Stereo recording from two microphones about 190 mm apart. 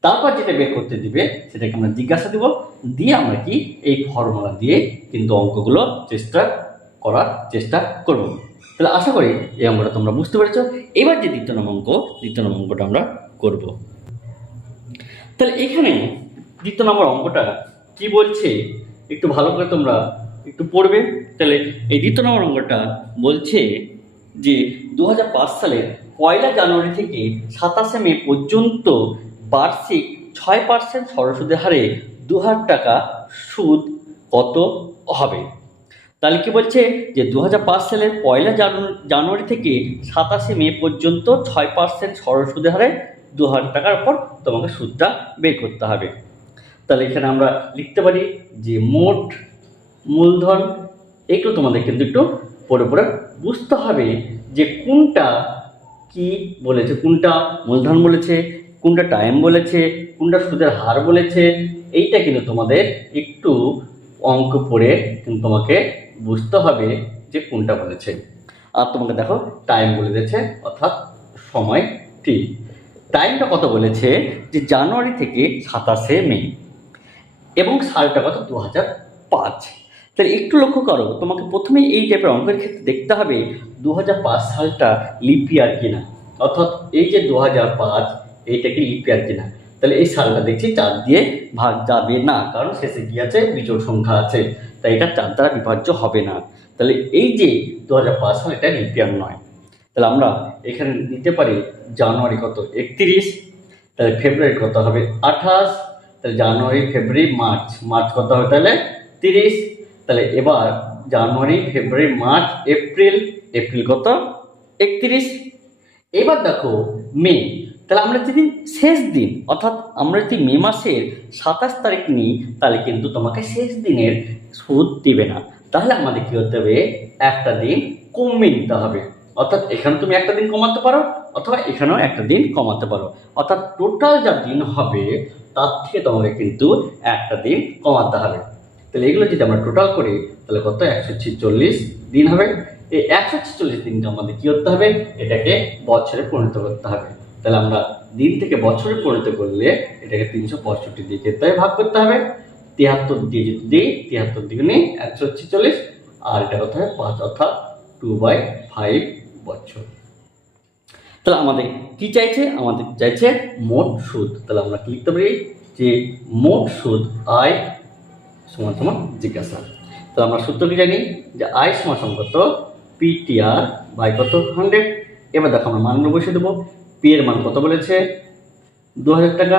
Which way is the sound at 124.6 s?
20° right (ahead or behind).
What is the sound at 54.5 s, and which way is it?
A man's voice, centre (ahead or behind).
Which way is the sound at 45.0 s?
15° right (ahead or behind).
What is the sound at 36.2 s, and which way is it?
A man's voice, 20° right (ahead or behind).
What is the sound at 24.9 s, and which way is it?
Speech, 55° right (ahead or behind).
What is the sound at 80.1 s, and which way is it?
A woman's voice, 15° right (ahead or behind).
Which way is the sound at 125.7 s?
5° right (ahead or behind).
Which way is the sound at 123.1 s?
5° right (ahead or behind).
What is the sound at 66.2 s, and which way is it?
A man's voice, centre (ahead or behind).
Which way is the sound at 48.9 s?
Centre (ahead or behind).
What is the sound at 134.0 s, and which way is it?
A man's voice, centre (ahead or behind).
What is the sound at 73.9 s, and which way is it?
A woman's voice, 20° right (ahead or behind).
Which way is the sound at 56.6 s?
Centre (ahead or behind).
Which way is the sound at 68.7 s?
20° right (ahead or behind).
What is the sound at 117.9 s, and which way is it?
Speech, 15° right (ahead or behind).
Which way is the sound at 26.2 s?
15° right (ahead or behind).